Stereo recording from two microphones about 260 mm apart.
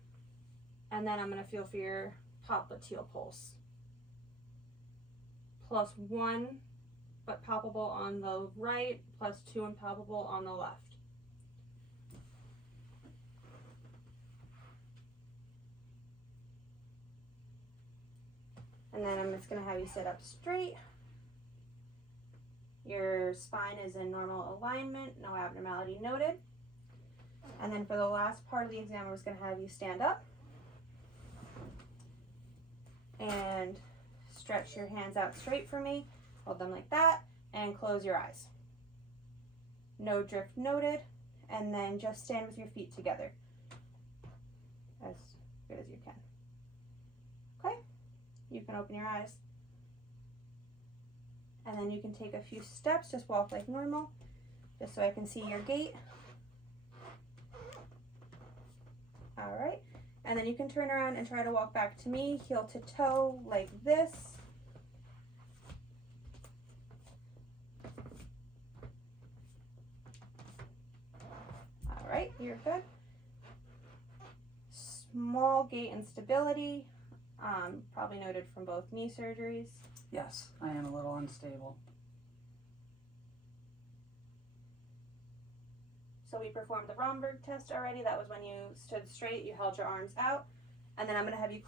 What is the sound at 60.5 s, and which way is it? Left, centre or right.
A woman's voice, centre.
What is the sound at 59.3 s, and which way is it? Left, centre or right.
Speech, centre.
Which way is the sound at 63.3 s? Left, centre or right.
Centre.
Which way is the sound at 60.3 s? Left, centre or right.
Left.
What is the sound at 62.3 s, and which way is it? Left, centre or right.
Speech, centre.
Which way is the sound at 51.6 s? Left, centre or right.
Centre.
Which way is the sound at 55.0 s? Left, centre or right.
Centre.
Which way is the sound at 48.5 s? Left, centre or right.
Centre.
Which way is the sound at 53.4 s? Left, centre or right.
Centre.